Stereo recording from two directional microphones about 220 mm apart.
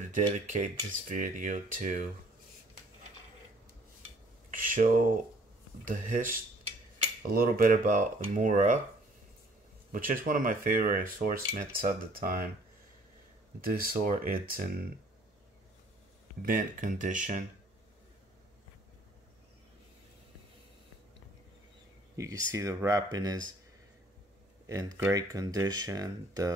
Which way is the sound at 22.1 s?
15° right (ahead or behind).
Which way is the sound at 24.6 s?
15° right (ahead or behind).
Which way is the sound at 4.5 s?
35° right (ahead or behind).